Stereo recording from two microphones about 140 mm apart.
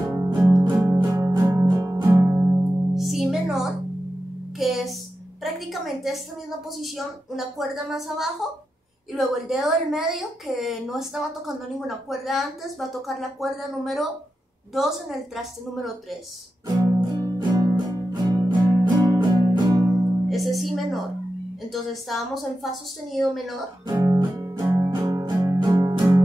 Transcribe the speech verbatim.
Si menor, que es prácticamente esta misma posición, una cuerda más abajo, y luego el dedo del medio, que no estaba tocando ninguna cuerda antes, va a tocar la cuerda número dos en el traste número tres. Ese es si menor. Entonces estábamos en fa sostenido menor.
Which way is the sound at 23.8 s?
25° right (ahead or behind).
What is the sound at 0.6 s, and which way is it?
Music, 20° right (ahead or behind).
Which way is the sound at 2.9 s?
Centre (ahead or behind).